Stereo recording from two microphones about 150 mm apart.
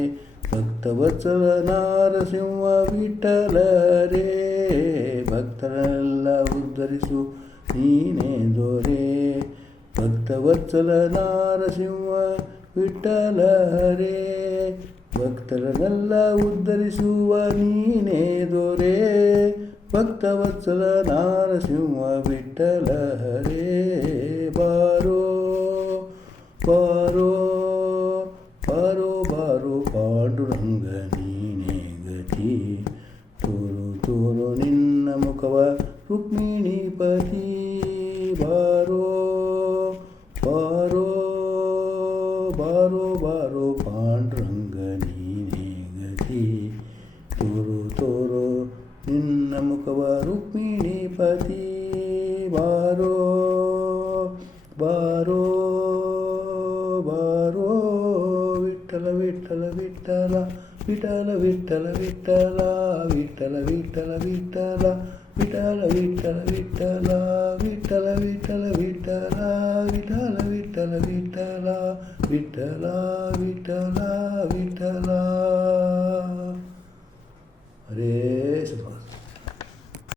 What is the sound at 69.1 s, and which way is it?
Mantra, 25° right (ahead or behind).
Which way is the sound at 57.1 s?
50° right (ahead or behind).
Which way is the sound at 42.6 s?
20° right (ahead or behind).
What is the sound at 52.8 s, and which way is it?
Mantra, 20° right (ahead or behind).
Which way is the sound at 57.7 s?
50° right (ahead or behind).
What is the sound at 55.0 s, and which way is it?
Mantra, 25° right (ahead or behind).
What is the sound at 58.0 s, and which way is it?
Mantra, 25° right (ahead or behind).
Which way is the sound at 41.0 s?
55° right (ahead or behind).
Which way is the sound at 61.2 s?
25° right (ahead or behind).